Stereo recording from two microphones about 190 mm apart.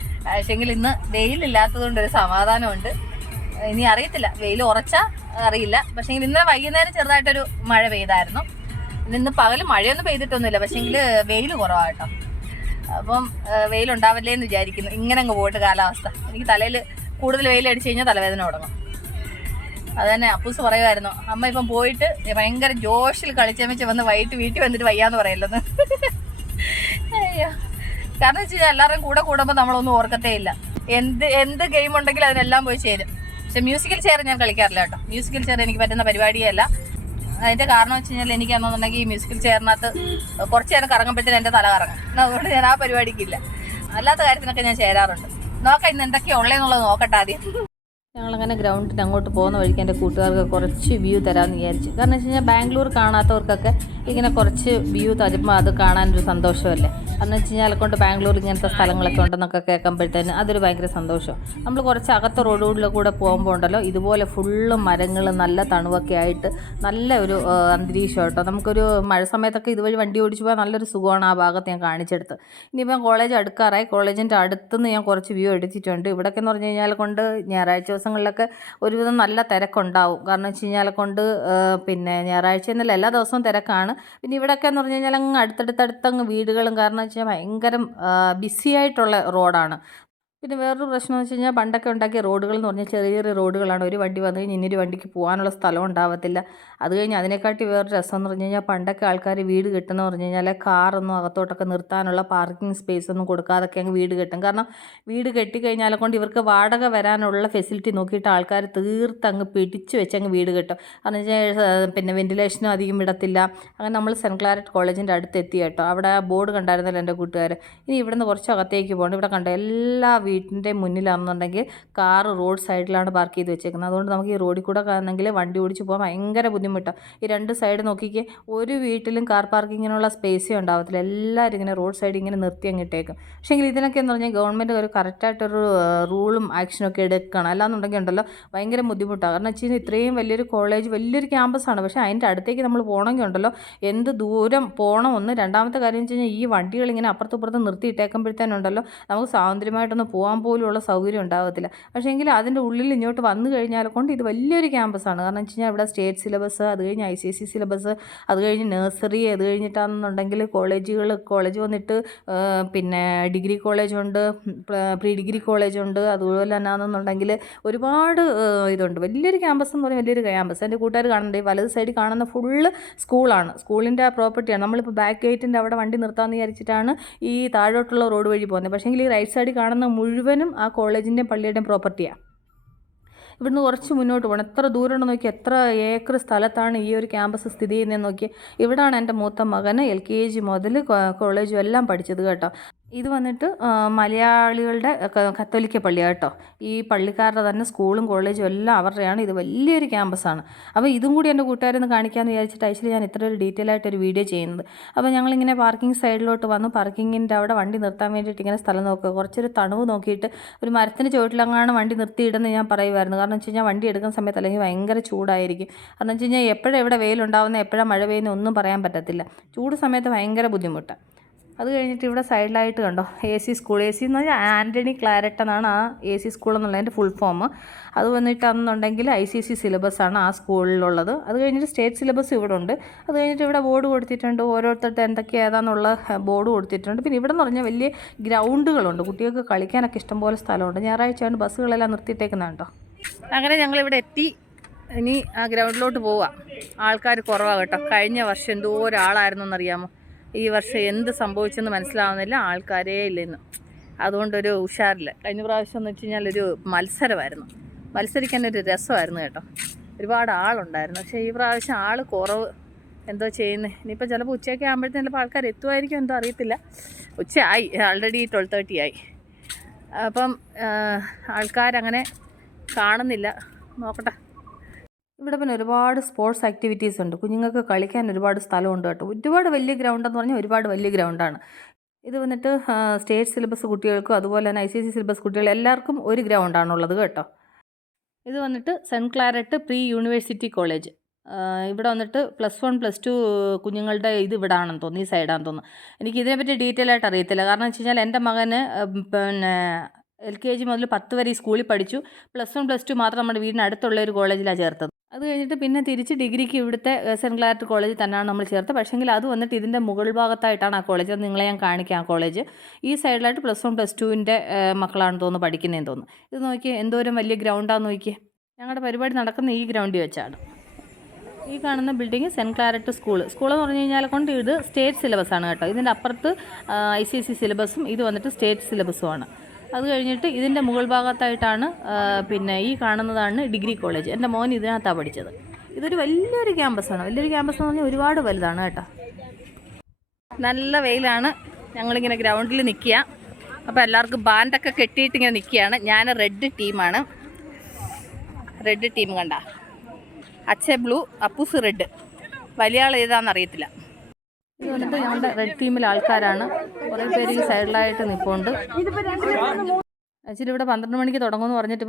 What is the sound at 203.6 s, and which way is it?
A woman's voice, 25° left (ahead or behind).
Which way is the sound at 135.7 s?
20° left (ahead or behind).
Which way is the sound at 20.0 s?
15° right (ahead or behind).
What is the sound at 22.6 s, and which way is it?
A woman's voice, 10° right (ahead or behind).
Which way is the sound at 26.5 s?
10° right (ahead or behind).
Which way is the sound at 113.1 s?
25° left (ahead or behind).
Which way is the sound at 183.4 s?
25° left (ahead or behind).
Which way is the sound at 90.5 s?
25° left (ahead or behind).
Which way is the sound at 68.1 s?
20° left (ahead or behind).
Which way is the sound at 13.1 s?
10° right (ahead or behind).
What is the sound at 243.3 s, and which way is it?
Speech, 10° right (ahead or behind).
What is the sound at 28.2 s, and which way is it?
A woman's voice, 15° right (ahead or behind).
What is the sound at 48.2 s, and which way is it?
Speech, 25° left (ahead or behind).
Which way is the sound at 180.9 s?
25° left (ahead or behind).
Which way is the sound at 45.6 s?
15° right (ahead or behind).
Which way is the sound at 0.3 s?
10° right (ahead or behind).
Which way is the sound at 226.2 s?
15° left (ahead or behind).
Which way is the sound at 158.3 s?
20° left (ahead or behind).